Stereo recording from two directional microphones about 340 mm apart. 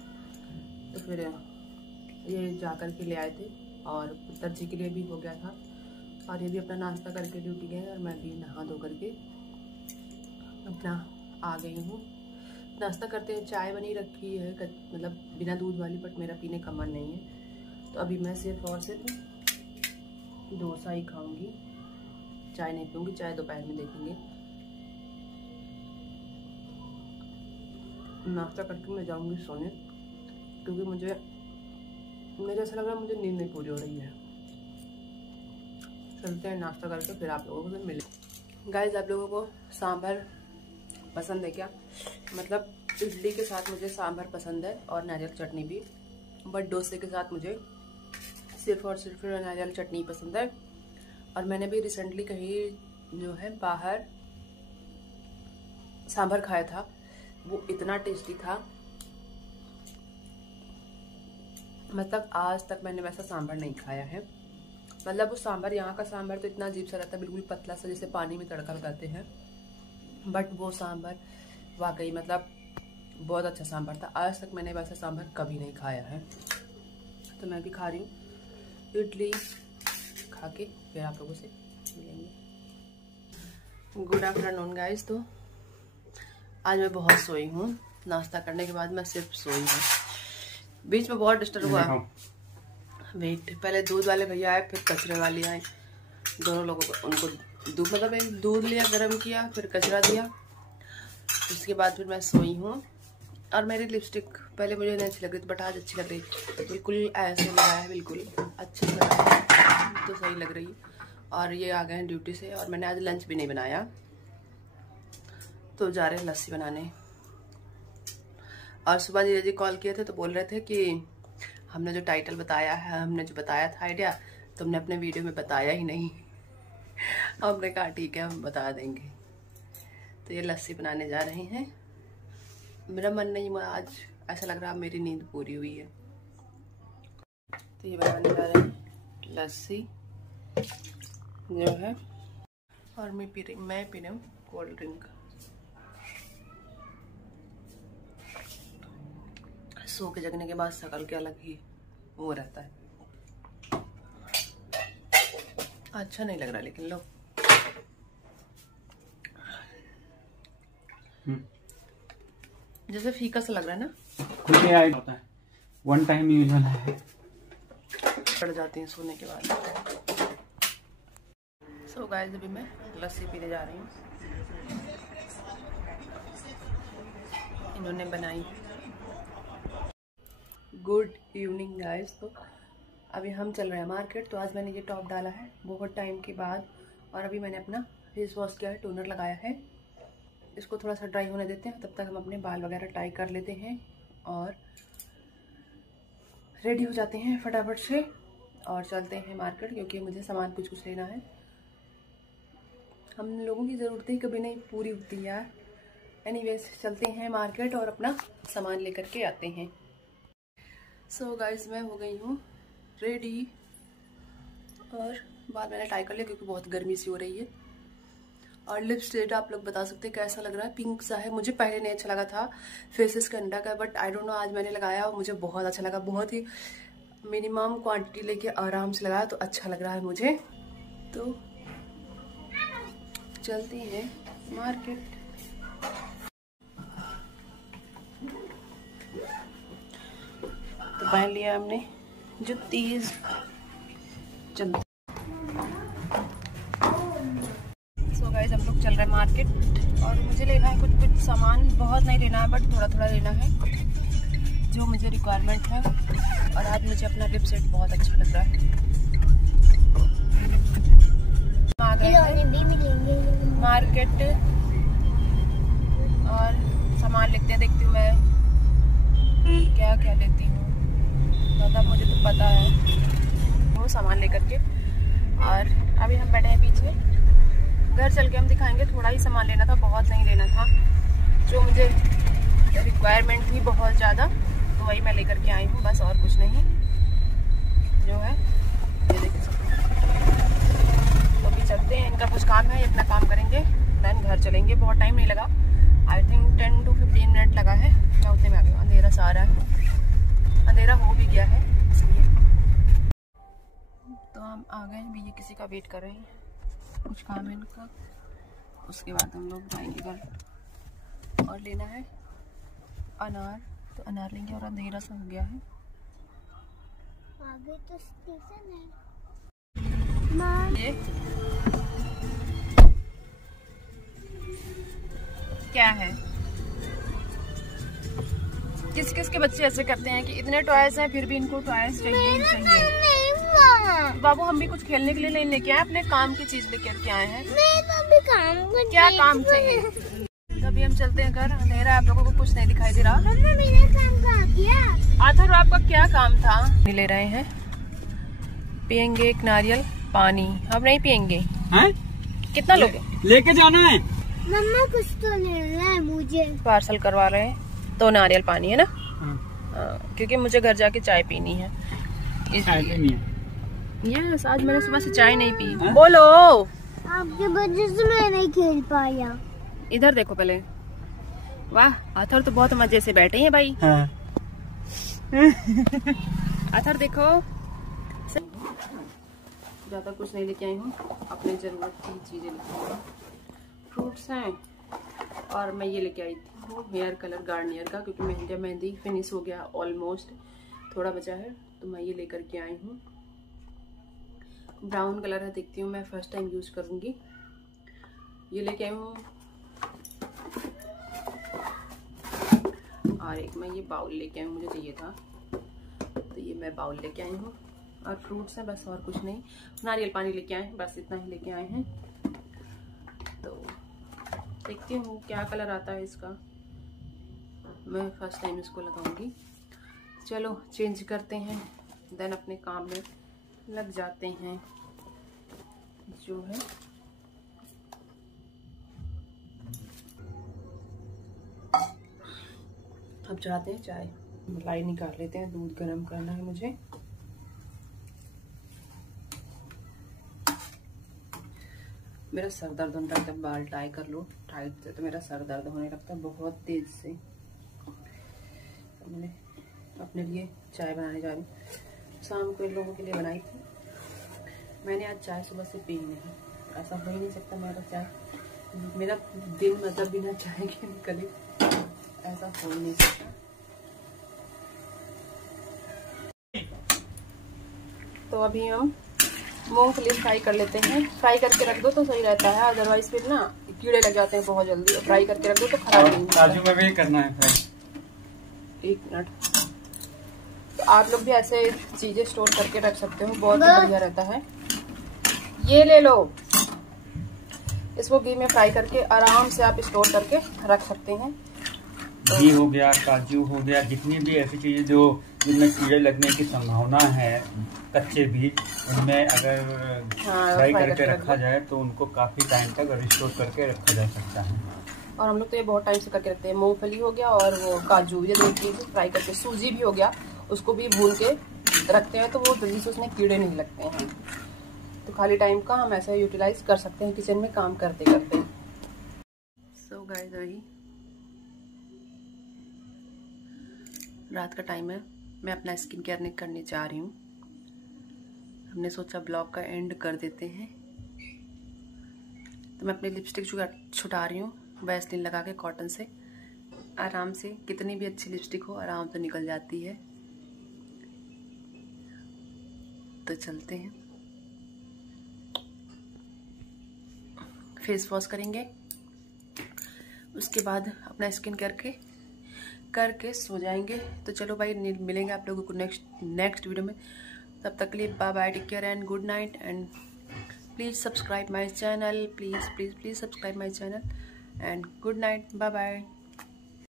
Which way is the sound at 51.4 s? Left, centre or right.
Centre.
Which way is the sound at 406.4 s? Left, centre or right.
Centre.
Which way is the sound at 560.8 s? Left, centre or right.
Centre.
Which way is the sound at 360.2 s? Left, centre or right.
Centre.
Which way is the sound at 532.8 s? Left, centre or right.
Centre.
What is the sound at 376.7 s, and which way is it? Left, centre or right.
Speech, left.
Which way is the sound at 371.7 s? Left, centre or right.
Left.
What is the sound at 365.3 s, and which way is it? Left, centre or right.
Speech, centre.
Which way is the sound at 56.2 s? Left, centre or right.
Centre.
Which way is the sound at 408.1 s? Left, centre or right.
Centre.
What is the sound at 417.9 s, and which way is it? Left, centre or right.
A woman's voice, centre.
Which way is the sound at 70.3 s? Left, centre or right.
Centre.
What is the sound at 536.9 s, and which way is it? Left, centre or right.
A woman's voice, centre.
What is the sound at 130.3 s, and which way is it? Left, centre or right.
Speech, centre.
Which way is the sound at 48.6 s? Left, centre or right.
Centre.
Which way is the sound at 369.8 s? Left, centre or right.
Left.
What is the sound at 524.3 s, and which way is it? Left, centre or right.
Speech, centre.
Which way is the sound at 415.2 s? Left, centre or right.
Centre.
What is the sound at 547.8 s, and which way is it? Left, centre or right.
Speech, centre.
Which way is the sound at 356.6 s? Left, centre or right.
Centre.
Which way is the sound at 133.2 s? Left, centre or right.
Centre.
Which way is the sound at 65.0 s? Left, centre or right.
Centre.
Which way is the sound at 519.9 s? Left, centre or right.
Centre.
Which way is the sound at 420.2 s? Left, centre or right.
Centre.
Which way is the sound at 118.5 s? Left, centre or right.
Centre.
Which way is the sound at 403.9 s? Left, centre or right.
Centre.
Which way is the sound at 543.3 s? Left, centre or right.
Centre.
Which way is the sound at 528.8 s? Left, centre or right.
Centre.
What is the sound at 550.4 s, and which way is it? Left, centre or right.
Speech, centre.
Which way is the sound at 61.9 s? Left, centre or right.
Centre.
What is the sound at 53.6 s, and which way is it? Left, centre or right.
Speech, centre.